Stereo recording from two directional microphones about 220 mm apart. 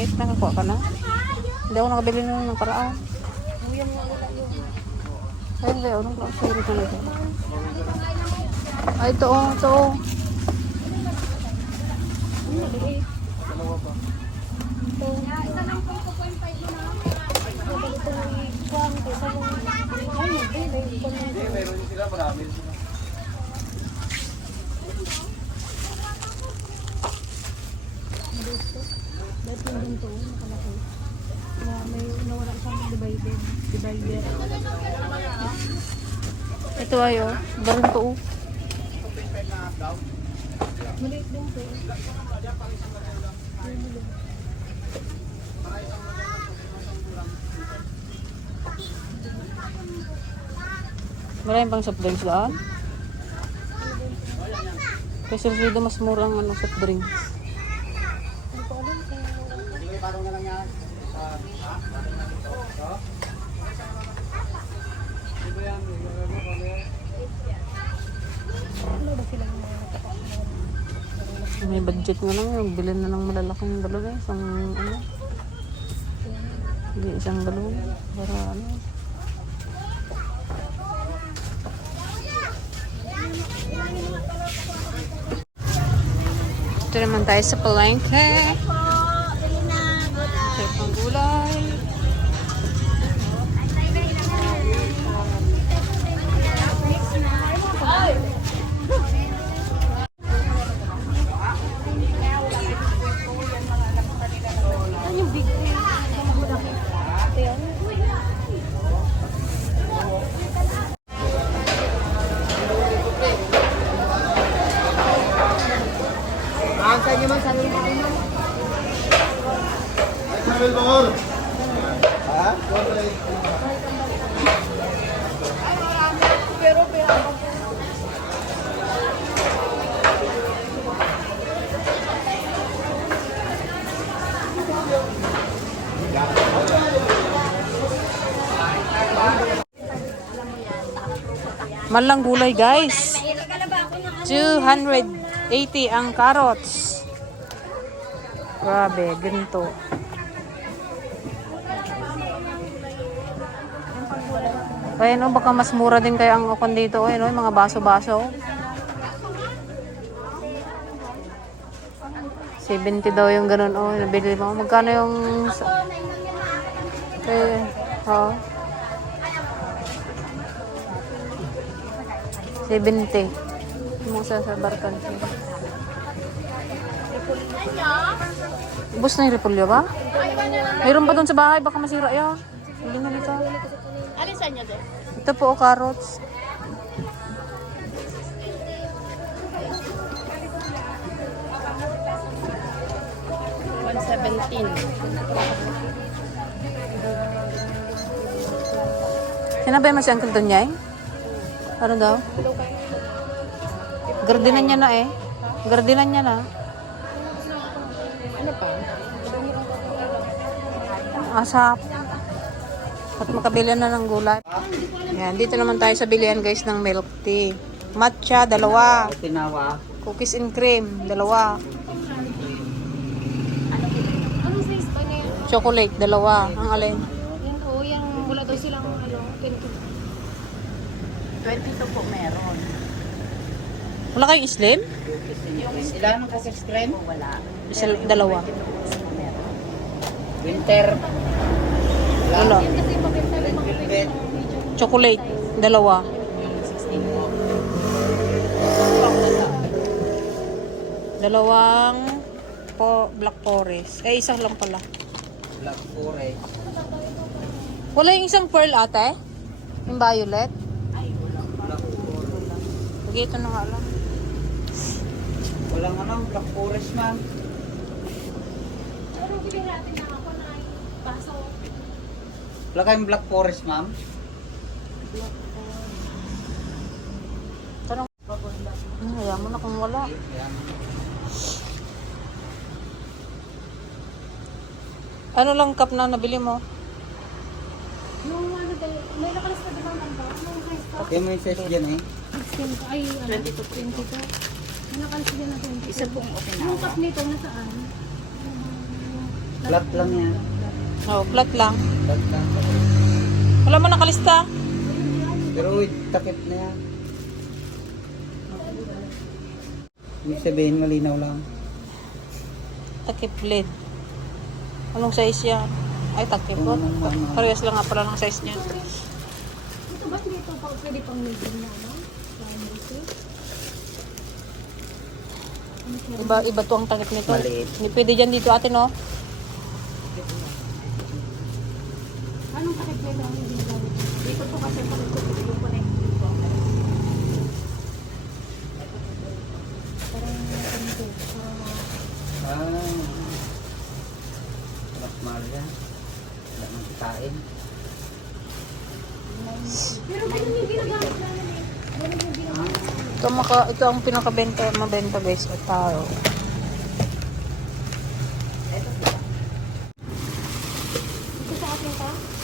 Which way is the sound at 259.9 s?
20° left (ahead or behind).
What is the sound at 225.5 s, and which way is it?
Speech, 20° right (ahead or behind).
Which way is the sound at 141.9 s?
10° right (ahead or behind).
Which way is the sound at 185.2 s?
15° right (ahead or behind).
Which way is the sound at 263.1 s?
20° right (ahead or behind).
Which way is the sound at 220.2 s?
15° right (ahead or behind).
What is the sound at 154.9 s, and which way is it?
Speech, 5° right (ahead or behind).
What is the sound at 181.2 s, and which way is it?
A woman's voice, 20° right (ahead or behind).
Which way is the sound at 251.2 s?
35° right (ahead or behind).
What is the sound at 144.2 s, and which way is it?
Speech, centre (ahead or behind).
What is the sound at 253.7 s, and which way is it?
Speech, 90° right.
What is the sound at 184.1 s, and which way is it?
Speech, 30° left (ahead or behind).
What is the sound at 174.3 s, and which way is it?
Speech, 20° right (ahead or behind).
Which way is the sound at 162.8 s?
5° right (ahead or behind).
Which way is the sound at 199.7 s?
15° right (ahead or behind).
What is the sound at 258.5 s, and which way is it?
A woman's voice, 35° right (ahead or behind).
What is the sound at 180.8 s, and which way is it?
Speech, 20° right (ahead or behind).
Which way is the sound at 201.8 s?
30° right (ahead or behind).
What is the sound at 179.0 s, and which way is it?
Speech, 20° right (ahead or behind).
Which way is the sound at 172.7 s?
10° right (ahead or behind).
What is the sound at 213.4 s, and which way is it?
A woman's voice, 15° right (ahead or behind).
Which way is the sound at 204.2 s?
30° right (ahead or behind).